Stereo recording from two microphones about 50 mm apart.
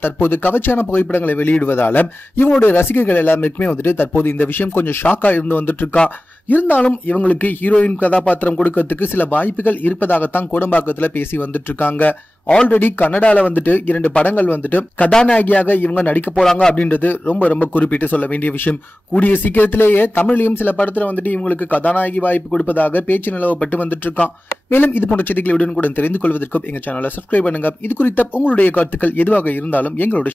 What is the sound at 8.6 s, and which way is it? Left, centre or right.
Speech, left.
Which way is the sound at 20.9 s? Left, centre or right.
Left.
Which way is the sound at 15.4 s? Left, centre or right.
Left.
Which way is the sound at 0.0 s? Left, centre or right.
Left.